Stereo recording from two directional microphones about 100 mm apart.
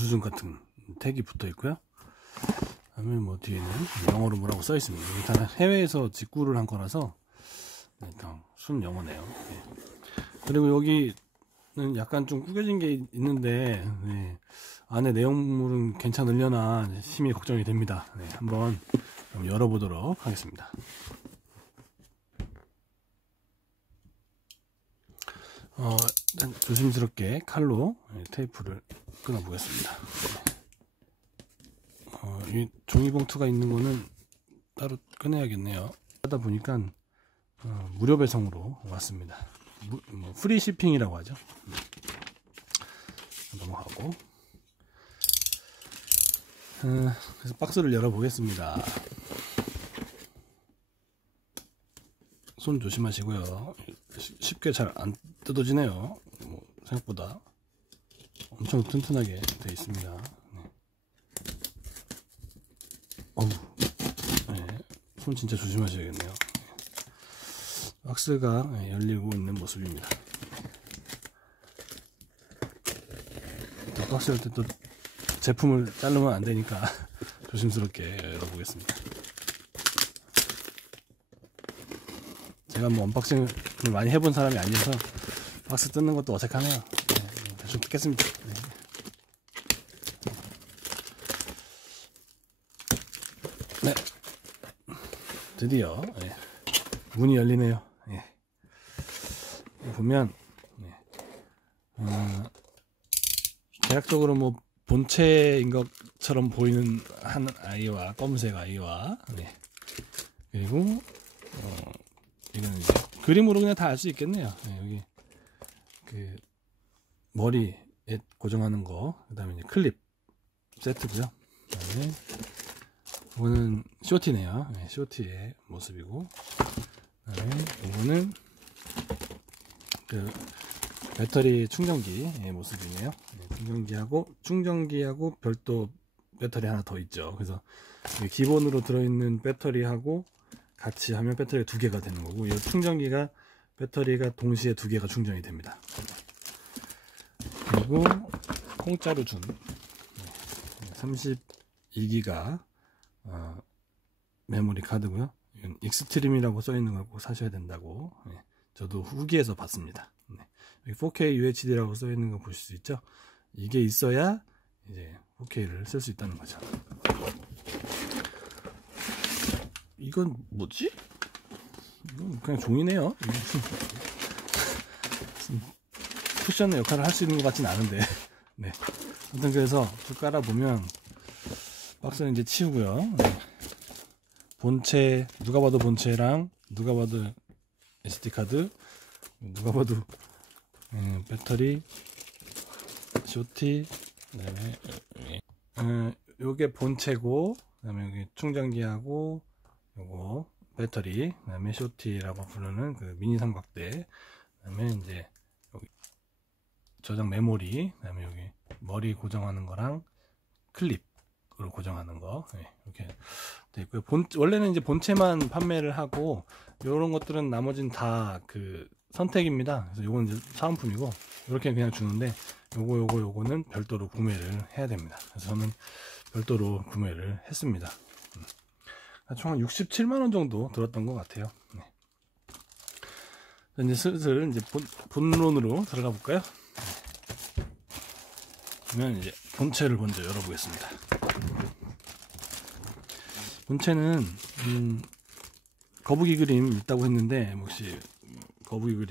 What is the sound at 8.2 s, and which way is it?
Speech, 20° right (ahead or behind).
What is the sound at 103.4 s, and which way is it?
Mechanisms, 90° left.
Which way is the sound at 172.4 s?
30° right (ahead or behind).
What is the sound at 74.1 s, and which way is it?
Speech, 35° right (ahead or behind).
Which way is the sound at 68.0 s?
45° right (ahead or behind).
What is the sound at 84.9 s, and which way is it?
Speech, 30° right (ahead or behind).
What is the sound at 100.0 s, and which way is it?
Speech, 30° right (ahead or behind).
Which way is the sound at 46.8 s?
50° right (ahead or behind).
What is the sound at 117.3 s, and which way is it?
Speech, 35° right (ahead or behind).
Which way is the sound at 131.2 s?
45° right (ahead or behind).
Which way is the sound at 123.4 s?
55° right (ahead or behind).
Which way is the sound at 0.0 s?
25° right (ahead or behind).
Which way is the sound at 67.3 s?
35° right (ahead or behind).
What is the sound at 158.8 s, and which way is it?
Speech, 40° right (ahead or behind).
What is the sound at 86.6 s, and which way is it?
Shuffling cards, 15° right (ahead or behind).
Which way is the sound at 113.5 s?
85° right.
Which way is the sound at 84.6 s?
Centre (ahead or behind).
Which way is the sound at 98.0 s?
25° right (ahead or behind).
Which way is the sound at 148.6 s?
15° right (ahead or behind).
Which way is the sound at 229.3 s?
25° left (ahead or behind).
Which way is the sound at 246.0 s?
25° right (ahead or behind).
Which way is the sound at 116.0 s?
30° right (ahead or behind).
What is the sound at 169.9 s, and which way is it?
Speech, 30° right (ahead or behind).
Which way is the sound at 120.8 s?
50° right (ahead or behind).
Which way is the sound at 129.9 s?
65° right (ahead or behind).